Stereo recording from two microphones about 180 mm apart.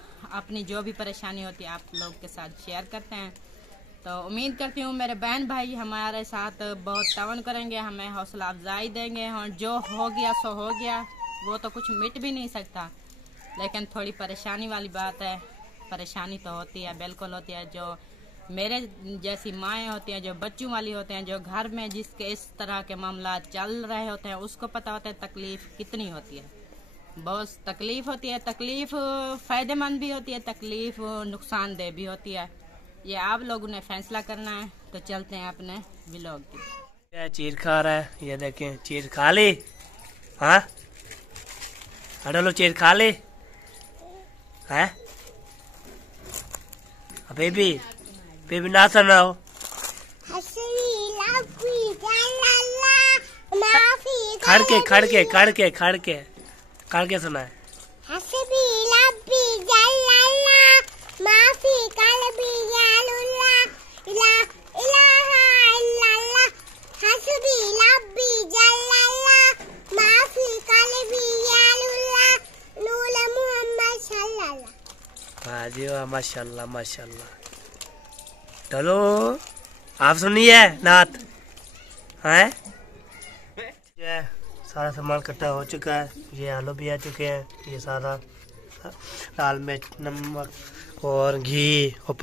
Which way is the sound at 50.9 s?
5° right (ahead or behind).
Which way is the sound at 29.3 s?
Centre (ahead or behind).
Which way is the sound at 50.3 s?
10° right (ahead or behind).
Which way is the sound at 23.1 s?
Centre (ahead or behind).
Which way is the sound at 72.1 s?
35° right (ahead or behind).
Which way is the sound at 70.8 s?
10° right (ahead or behind).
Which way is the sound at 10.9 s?
30° right (ahead or behind).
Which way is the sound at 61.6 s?
5° right (ahead or behind).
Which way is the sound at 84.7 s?
Centre (ahead or behind).